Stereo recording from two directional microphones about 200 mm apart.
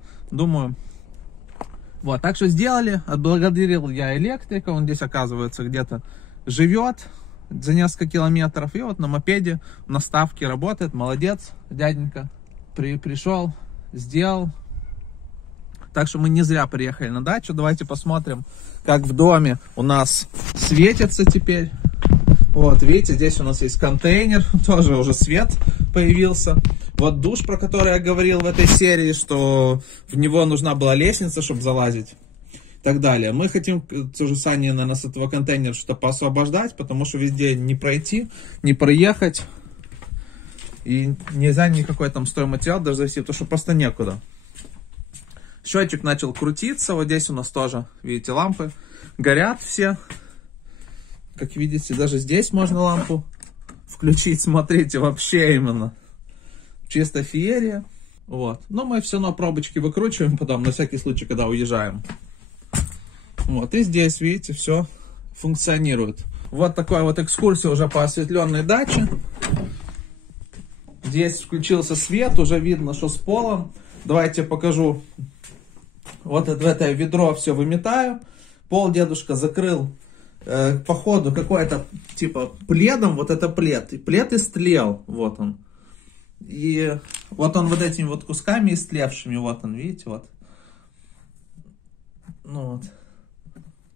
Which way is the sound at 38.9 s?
Centre (ahead or behind).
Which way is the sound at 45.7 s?
15° right (ahead or behind).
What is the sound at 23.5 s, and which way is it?
Speech, 15° right (ahead or behind).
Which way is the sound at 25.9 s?
40° right (ahead or behind).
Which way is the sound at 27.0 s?
30° right (ahead or behind).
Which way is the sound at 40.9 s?
10° right (ahead or behind).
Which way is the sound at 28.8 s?
20° right (ahead or behind).